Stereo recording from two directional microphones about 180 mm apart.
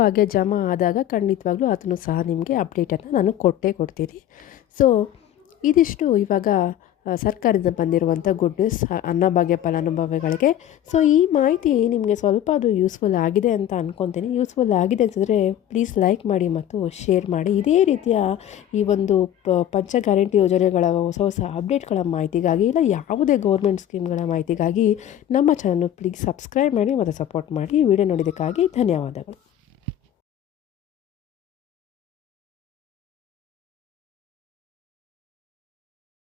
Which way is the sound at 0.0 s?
55° left (ahead or behind).